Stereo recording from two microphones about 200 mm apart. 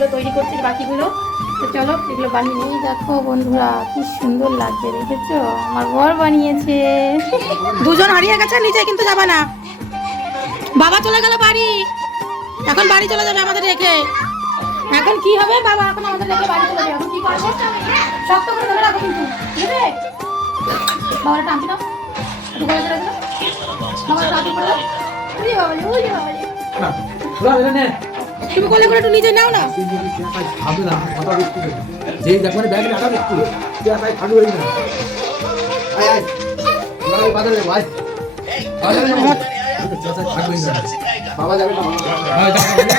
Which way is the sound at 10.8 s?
30° right (ahead or behind).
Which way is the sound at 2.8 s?
15° left (ahead or behind).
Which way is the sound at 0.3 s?
Centre (ahead or behind).